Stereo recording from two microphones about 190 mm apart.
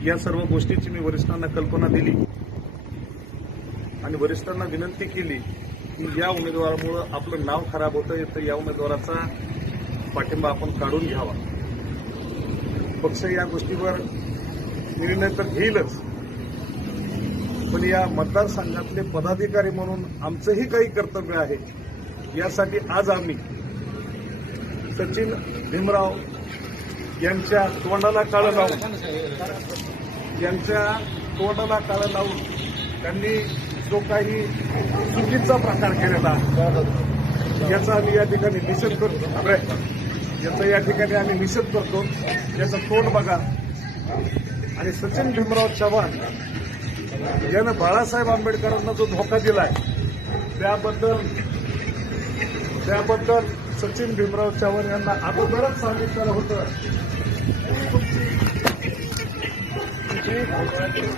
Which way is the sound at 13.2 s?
10° right (ahead or behind).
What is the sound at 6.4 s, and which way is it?
A man's voice, 10° right (ahead or behind).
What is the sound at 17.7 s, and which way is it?
A man's voice, 15° right (ahead or behind).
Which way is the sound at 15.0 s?
15° right (ahead or behind).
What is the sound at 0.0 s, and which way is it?
Speech, centre (ahead or behind).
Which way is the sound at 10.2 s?
15° right (ahead or behind).